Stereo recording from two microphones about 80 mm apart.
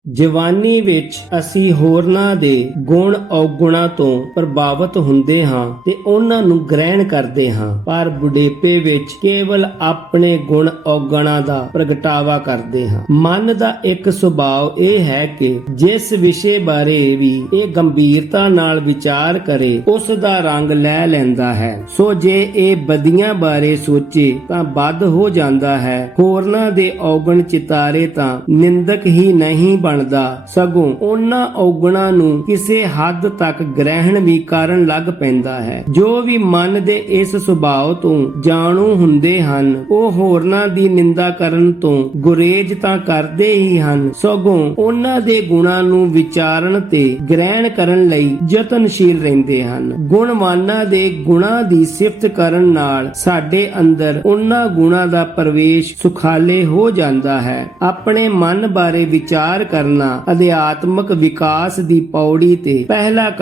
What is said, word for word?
ਜਵਾਨੀ ਵਿੱਚ ਅਸੀਂ ਹੋਰਨਾਂ ਦੇ ਗੁਣ ਔਗੁਣਾਂ ਤੋਂ ਪ੍ਰਭਾਵਿਤ ਹੁੰਦੇ ਹਾਂ ਤੇ ਉਹਨਾਂ ਨੂੰ ਗ੍ਰਹਿਣ ਕਰਦੇ ਹਾਂ, ਪਰ ਬੁਢੇਪੇ ਵਿੱਚ ਕੇਵਲ ਆਪਣੇ ਗੁਣ ਔਗੁਣਾਂ ਦਾ ਪ੍ਰਗਟਾਵਾ ਕਰਦੇ ਹਾਂ। ਮਨ ਦਾ ਇੱਕ ਸੁਭਾਅ ਇਹ ਹੈ ਕਿ ਜਿਸ ਵਿਸ਼ੇ ਬਾਰੇ ਵੀ ਇਹ ਗੰਭੀਰਤਾ ਨਾਲ ਵਿਚਾਰ ਕਰੇ ਉਸ ਦਾ ਰੰਗ ਲੈ ਲੈਂਦਾ ਹੈ। ਸੋ ਜੇ ਇਹ ਬਦੀਆਂ ਬਾਰੇ ਸੋਚੇ ਤਾਂ ਬਦ ਹੋ ਜਾਂਦਾ ਹੈ। ਹੋਰਨਾਂ ਦੇ ਔਗੁਣ ਚਿਤਾਰੇ ਤਾਂ ਨਿੰਦਕ ਹੀ ਨਹੀਂ ਬਣਦਾ, ਸਗੋਂ ਉਹਨਾਂ ਔਗੁਣਾਂ ਨੂੰ ਕਿਸੇ ਹੱਦ ਤੱਕ ਗ੍ਰਹਿਣ ਵੀ ਕਰਨ ਲੱਗ ਪੈਂਦਾ ਹੈ। ਜੋ ਵੀ ਮਨ ਦੇ ਇਸ ਸੁਭਾਅ ਤੋਂ ਜਾਣੂ ਹੁੰਦੇ ਹਨ ਉਹ ਹੋਰਨਾਂ ਦੀ ਨਿੰਦਾ ਕਰਨ ਤੋਂ ਗੁਰੇਜ਼ ਤਾਂ ਕਰਦੇ ਹੀ ਹਨ, ਸਗੋਂ ਉਹਨਾਂ ਦੇ ਗੁਣਾਂ ਨੂੰ ਵਿਚਾਰਨ ਤੇ ਗ੍ਰਹਿਣ ਕਰਨ ਲਈ ਯਤਨਸ਼ੀਲ ਰਹਿੰਦੇ ਹਨ। ਗੁਣਵਾਨਾਂ ਦੇ ਗੁਣਾਂ ਦੀ ਸਿਫਤ ਕਰਨ ਨਾਲ ਸਾਡੇ ਅੰਦਰ ਉਹਨਾਂ ਗੁਣਾਂ ਦਾ ਪ੍ਰਵੇਸ਼ ਸੁਖਾਲੇ ਹੋ ਜਾਂਦਾ ਹੈ। ਆਪਣੇ ਮਨ ਬਾਰੇ ਵਿਚਾਰ ਕਰਨਾ ਅਧਿਆਤਮਕ ਵਿਕਾਸ ਦੀ ਪੌੜੀ ਤੇ ਪਹਿਲਾ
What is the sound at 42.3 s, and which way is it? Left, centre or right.
Speech, right.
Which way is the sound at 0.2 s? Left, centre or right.
Right.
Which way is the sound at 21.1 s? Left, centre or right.
Right.